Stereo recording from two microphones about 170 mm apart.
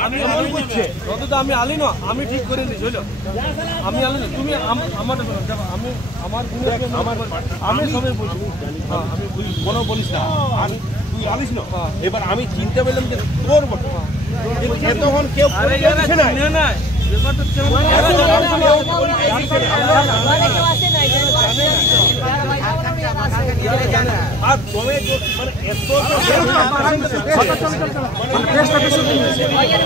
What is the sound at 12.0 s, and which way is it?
Speech, 30° left (ahead or behind).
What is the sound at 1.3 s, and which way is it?
Speech, 20° left (ahead or behind).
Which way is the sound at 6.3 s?
15° left (ahead or behind).